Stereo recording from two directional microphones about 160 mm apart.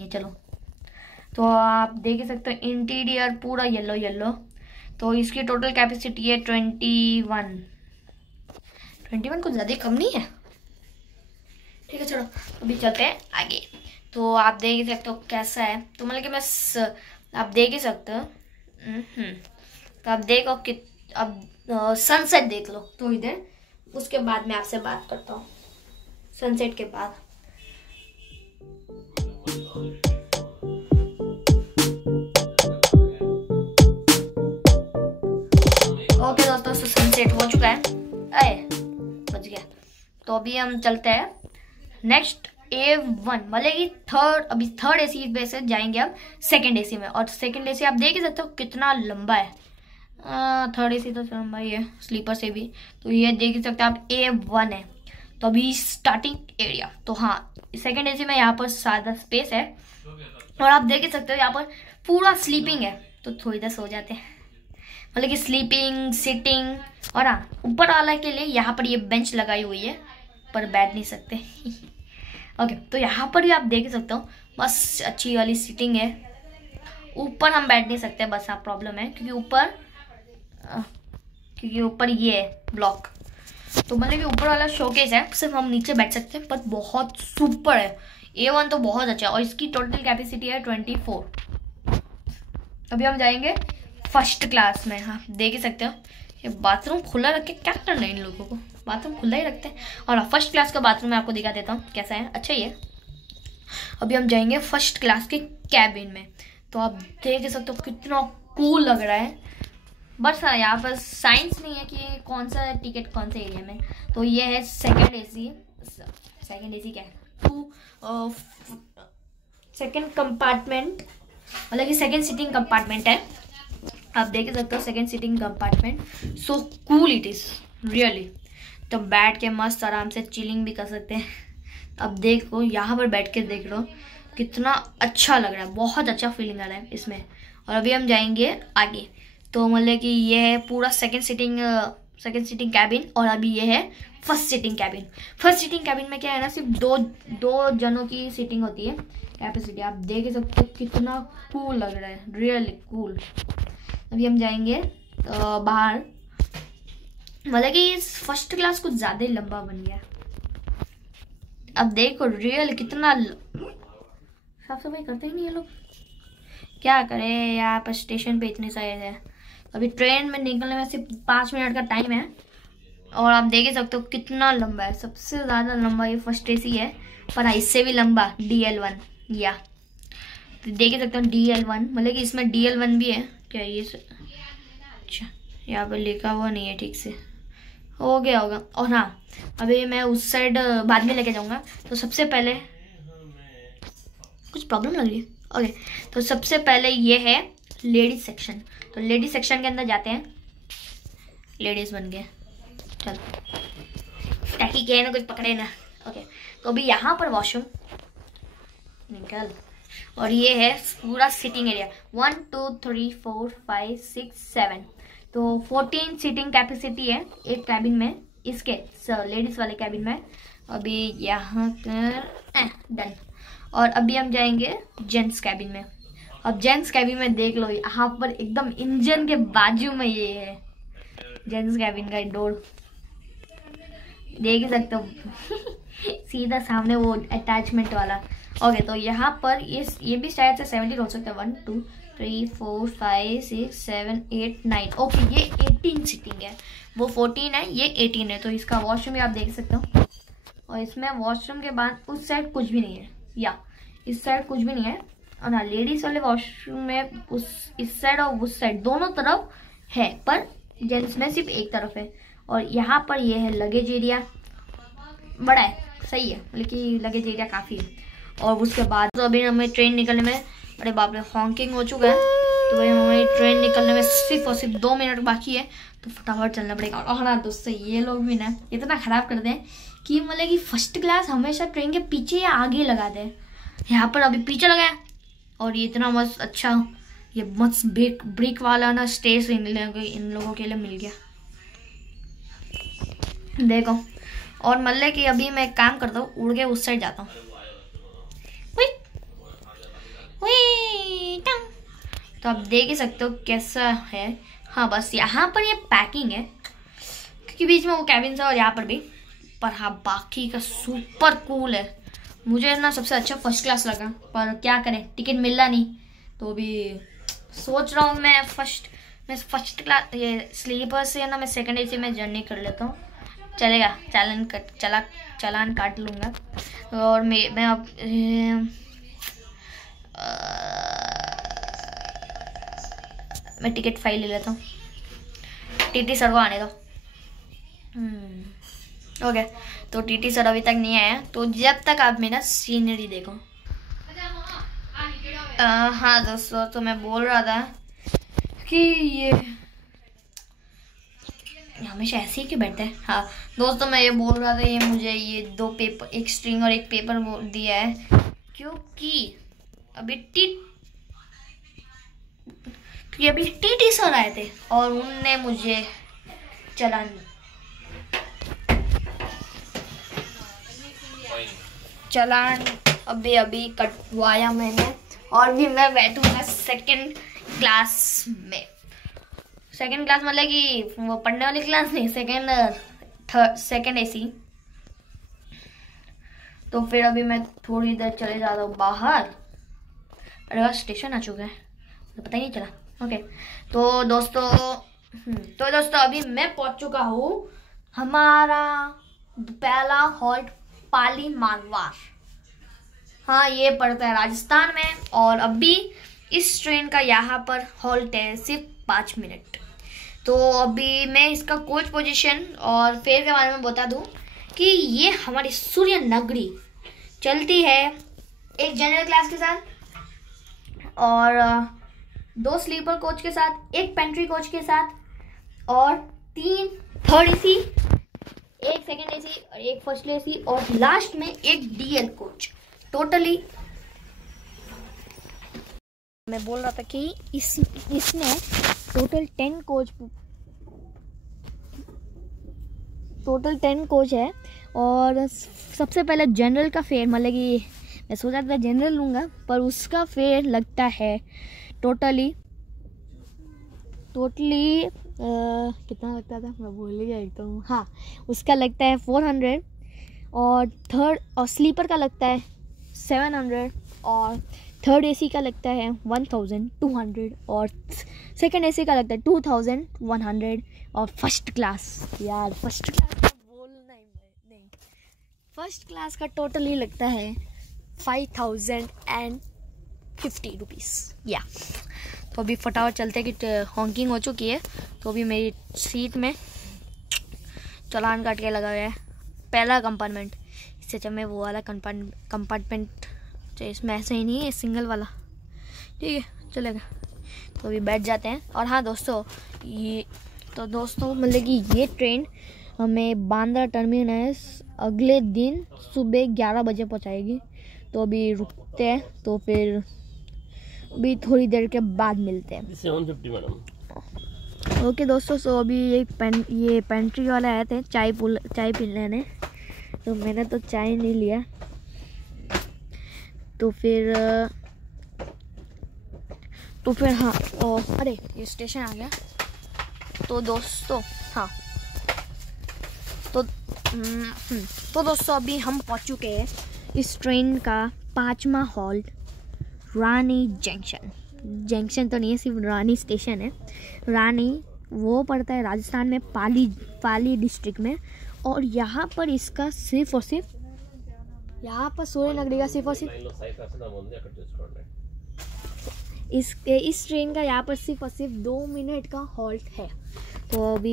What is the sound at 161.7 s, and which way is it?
Speech, 5° left (ahead or behind).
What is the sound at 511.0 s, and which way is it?
A woman's voice, 5° left (ahead or behind).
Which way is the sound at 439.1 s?
Centre (ahead or behind).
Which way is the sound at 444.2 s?
5° right (ahead or behind).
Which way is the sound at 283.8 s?
10° left (ahead or behind).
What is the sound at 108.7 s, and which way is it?
A woman's voice, centre (ahead or behind).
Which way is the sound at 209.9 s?
5° left (ahead or behind).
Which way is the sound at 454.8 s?
5° right (ahead or behind).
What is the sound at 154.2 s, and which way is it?
A woman's voice, 15° left (ahead or behind).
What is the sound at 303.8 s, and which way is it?
A woman's voice, 5° right (ahead or behind).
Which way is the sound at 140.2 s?
Centre (ahead or behind).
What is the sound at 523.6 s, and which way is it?
Speech, 10° right (ahead or behind).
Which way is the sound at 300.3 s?
Centre (ahead or behind).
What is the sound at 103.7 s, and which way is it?
A woman's voice, 5° left (ahead or behind).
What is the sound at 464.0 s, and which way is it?
Speech, 30° left (ahead or behind).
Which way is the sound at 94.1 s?
10° left (ahead or behind).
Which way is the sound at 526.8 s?
5° right (ahead or behind).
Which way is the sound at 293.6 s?
10° left (ahead or behind).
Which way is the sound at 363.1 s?
Centre (ahead or behind).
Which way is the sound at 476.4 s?
15° right (ahead or behind).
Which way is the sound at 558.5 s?
15° left (ahead or behind).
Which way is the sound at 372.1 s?
10° right (ahead or behind).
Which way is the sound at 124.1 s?
10° left (ahead or behind).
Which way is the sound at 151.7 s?
10° left (ahead or behind).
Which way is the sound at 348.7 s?
10° left (ahead or behind).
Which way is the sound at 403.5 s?
5° left (ahead or behind).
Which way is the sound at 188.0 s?
5° right (ahead or behind).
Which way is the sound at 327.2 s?
5° left (ahead or behind).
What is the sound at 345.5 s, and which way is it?
A woman's voice, 10° right (ahead or behind).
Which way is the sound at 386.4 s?
5° left (ahead or behind).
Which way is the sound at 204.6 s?
5° left (ahead or behind).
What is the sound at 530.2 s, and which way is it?
Speech, centre (ahead or behind).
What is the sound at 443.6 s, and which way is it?
A woman's voice, centre (ahead or behind).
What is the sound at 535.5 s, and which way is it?
Speech, 5° right (ahead or behind).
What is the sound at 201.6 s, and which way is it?
Speech, 5° right (ahead or behind).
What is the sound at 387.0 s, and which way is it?
A woman's voice, 15° left (ahead or behind).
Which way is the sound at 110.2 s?
5° left (ahead or behind).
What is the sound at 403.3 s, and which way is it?
A woman's voice, 20° left (ahead or behind).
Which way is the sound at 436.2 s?
10° left (ahead or behind).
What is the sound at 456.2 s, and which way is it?
Speech, 10° left (ahead or behind).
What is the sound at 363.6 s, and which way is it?
A child's voice, 5° left (ahead or behind).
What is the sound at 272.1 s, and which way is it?
Howl, 15° left (ahead or behind).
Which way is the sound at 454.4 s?
10° left (ahead or behind).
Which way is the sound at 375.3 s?
15° left (ahead or behind).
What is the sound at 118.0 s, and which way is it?
Speech, centre (ahead or behind).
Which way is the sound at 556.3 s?
10° left (ahead or behind).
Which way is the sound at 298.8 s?
5° left (ahead or behind).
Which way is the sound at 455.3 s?
35° left (ahead or behind).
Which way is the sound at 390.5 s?
Centre (ahead or behind).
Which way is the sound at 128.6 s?
Centre (ahead or behind).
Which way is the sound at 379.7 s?
5° left (ahead or behind).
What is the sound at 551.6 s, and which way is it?
A woman's voice, 30° left (ahead or behind).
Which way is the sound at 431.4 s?
5° left (ahead or behind).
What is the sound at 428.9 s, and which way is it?
A woman's voice, 35° right (ahead or behind).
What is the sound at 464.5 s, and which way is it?
Speech, centre (ahead or behind).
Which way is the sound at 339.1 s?
5° right (ahead or behind).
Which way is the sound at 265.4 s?
20° left (ahead or behind).